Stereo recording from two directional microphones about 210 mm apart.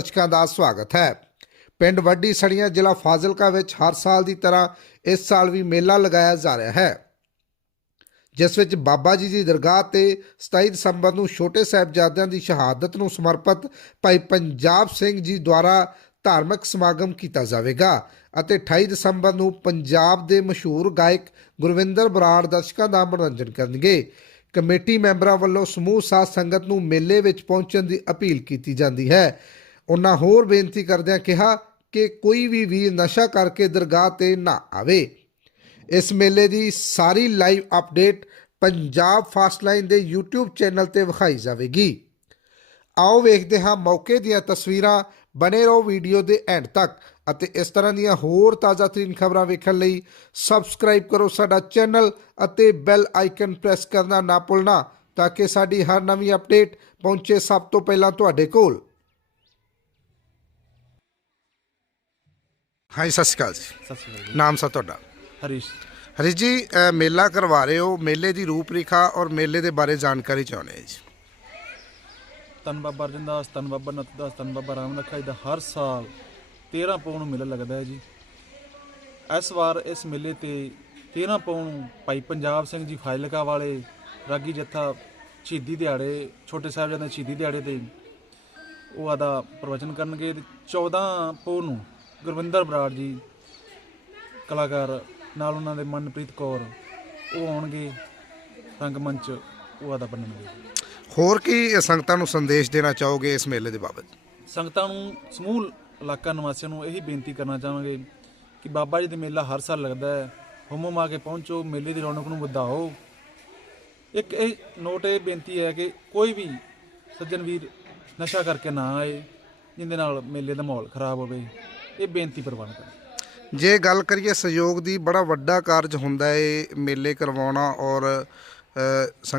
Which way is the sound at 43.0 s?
40° left (ahead or behind).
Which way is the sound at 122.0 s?
30° right (ahead or behind).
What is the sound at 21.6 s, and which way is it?
A man's voice, 40° left (ahead or behind).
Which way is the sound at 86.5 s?
30° right (ahead or behind).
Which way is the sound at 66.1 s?
Centre (ahead or behind).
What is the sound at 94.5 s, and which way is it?
A man's voice, 30° right (ahead or behind).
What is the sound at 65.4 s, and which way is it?
Speech, 30° right (ahead or behind).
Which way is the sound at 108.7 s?
30° right (ahead or behind).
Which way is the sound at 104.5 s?
30° right (ahead or behind).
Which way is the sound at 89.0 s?
30° right (ahead or behind).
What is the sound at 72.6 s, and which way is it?
Speech, 30° right (ahead or behind).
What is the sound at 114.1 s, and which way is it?
A man's voice, 30° right (ahead or behind).